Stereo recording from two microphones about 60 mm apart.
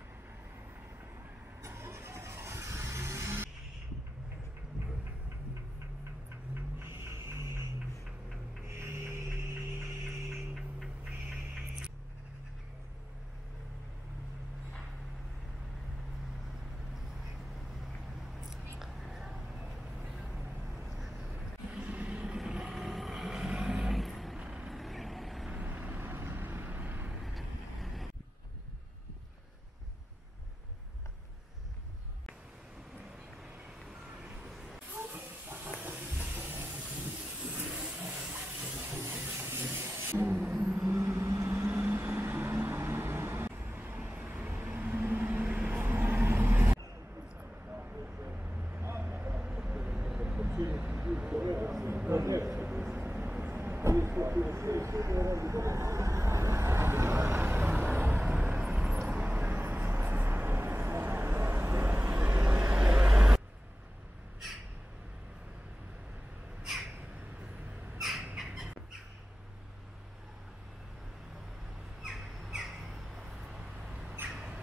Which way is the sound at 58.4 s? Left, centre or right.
Centre.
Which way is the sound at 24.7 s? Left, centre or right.
Centre.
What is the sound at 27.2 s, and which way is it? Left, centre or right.
Vehicle, centre.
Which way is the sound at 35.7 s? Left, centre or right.
Right.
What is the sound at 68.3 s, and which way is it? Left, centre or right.
Squawk, centre.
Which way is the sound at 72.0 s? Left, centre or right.
Centre.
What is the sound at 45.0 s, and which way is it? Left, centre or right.
Vehicle, right.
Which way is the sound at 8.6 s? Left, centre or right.
Right.